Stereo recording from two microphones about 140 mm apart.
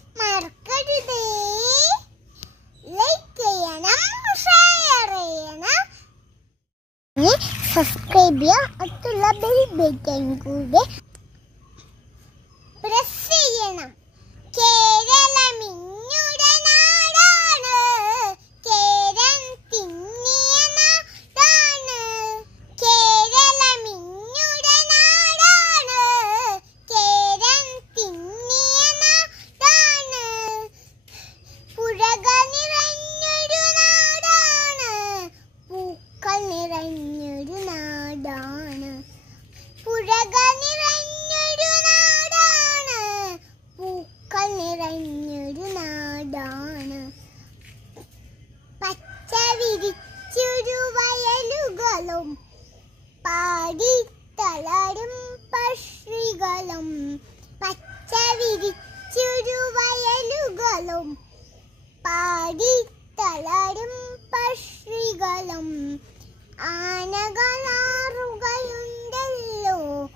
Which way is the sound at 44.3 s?
5° right (ahead or behind).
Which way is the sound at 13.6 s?
10° right (ahead or behind).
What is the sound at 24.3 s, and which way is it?
Child singing, 15° right (ahead or behind).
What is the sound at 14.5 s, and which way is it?
Child singing, 10° right (ahead or behind).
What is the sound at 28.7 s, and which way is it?
Child singing, 5° right (ahead or behind).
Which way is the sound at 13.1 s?
5° right (ahead or behind).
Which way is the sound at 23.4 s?
10° right (ahead or behind).